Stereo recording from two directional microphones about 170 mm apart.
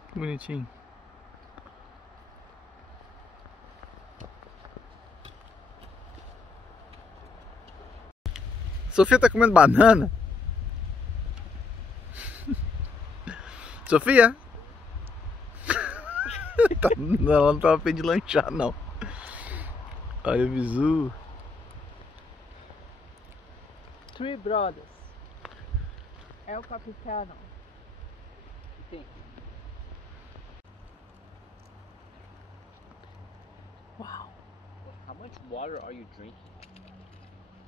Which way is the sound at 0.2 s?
5° right (ahead or behind).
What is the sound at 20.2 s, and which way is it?
Speech, 5° right (ahead or behind).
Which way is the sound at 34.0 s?
20° left (ahead or behind).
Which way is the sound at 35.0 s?
40° left (ahead or behind).